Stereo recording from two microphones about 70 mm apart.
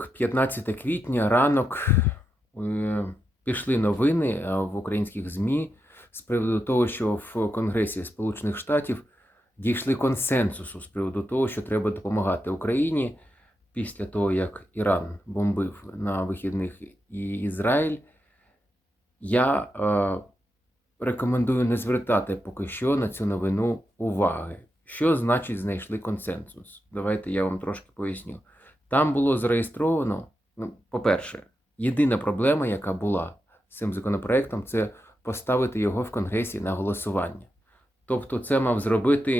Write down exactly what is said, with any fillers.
п'ятнадцяте квітня, ранок, пішли новини в українських ЗМІ з приводу того, що в Конгресі Сполучених Штатів дійшли консенсусу з приводу того, що треба допомагати Україні після того, як Іран бомбив на вихідних і Ізраїль. Я е, рекомендую не звертати поки що на цю новину уваги. Що значить знайшли консенсус? Давайте я вам трошки поясню. Там було зареєстровано, ну, по-перше, єдина проблема, яка була з цим законопроектом, це поставити його в Конгресі на голосування. Тобто це мав зробити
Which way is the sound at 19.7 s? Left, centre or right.
Left.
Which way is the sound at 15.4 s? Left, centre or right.
Left.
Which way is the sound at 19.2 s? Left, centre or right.
Left.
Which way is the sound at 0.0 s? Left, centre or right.
Left.